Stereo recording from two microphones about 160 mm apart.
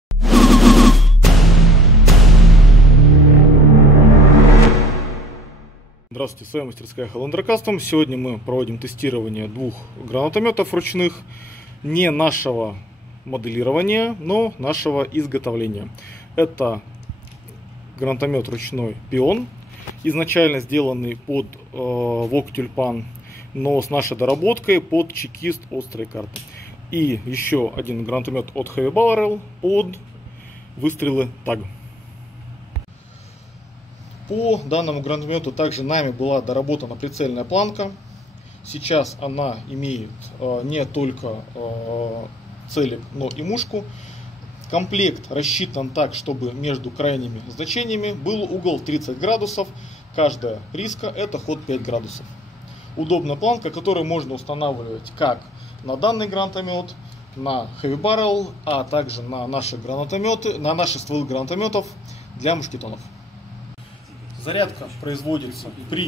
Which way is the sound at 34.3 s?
40° left (ahead or behind).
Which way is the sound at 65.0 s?
20° left (ahead or behind).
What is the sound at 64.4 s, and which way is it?
Speech, 35° left (ahead or behind).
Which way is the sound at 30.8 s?
10° left (ahead or behind).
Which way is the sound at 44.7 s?
45° left (ahead or behind).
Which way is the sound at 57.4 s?
40° left (ahead or behind).